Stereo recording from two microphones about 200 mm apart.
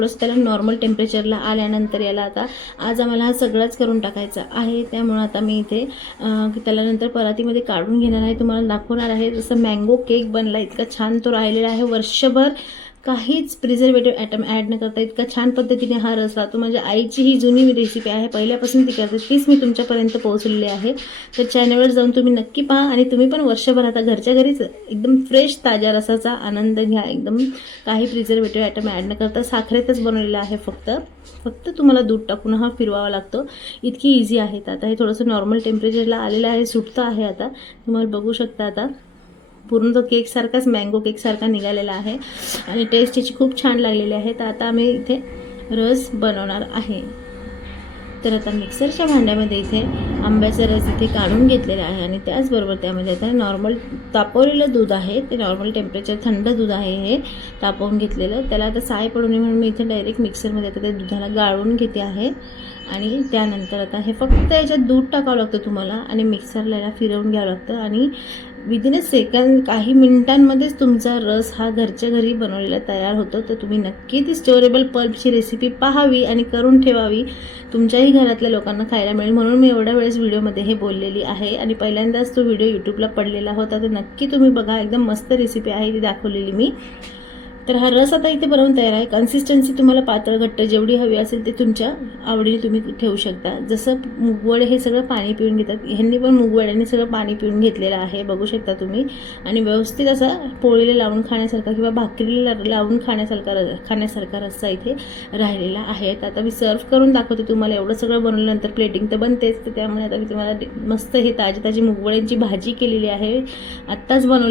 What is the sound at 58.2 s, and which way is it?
A woman's voice, 15° left (ahead or behind).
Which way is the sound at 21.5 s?
20° left (ahead or behind).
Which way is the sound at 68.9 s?
15° left (ahead or behind).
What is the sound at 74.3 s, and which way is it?
A woman's voice, 20° left (ahead or behind).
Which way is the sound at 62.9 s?
15° left (ahead or behind).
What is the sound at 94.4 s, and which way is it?
A woman's voice, 15° left (ahead or behind).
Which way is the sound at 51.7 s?
20° left (ahead or behind).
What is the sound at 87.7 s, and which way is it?
A woman's voice, 20° left (ahead or behind).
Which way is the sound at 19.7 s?
20° left (ahead or behind).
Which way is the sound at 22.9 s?
15° left (ahead or behind).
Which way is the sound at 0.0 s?
20° left (ahead or behind).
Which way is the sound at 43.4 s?
20° left (ahead or behind).